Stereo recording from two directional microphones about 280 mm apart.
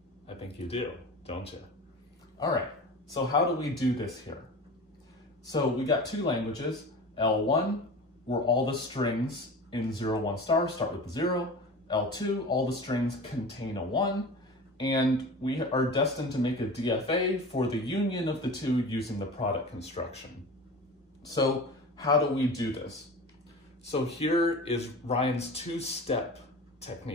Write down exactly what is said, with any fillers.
I think you do, don't you? All right, so how do we do this here? So we got two languages, L one, where all the strings in zero one star start with the zero, L two, all the strings contain a one, and we are destined to make a D F A for the union of the two using the product construction. So how do we do this? So here is Ryan's two-step technique.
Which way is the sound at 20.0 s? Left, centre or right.
Left.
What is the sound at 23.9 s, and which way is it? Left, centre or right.
Speech, left.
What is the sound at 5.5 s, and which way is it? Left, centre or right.
Speech, centre.